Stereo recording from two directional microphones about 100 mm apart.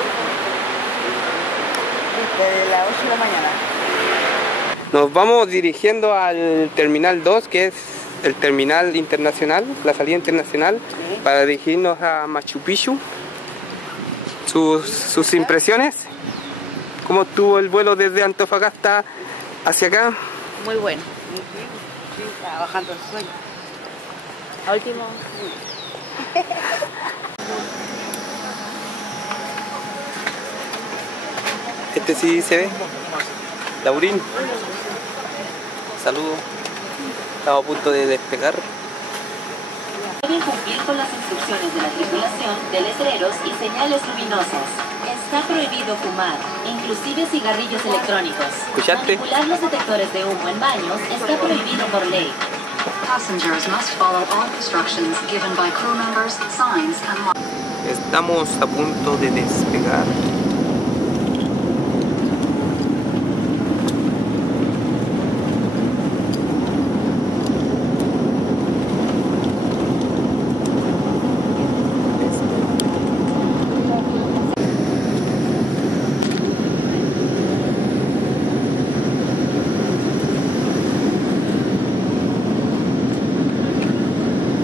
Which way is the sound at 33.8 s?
5° right (ahead or behind).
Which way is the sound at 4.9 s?
10° left (ahead or behind).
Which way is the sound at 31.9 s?
Centre (ahead or behind).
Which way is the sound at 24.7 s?
25° left (ahead or behind).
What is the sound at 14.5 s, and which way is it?
Speech, 5° left (ahead or behind).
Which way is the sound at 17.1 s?
20° left (ahead or behind).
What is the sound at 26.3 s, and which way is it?
Speech, 20° left (ahead or behind).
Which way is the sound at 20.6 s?
5° left (ahead or behind).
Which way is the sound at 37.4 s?
Centre (ahead or behind).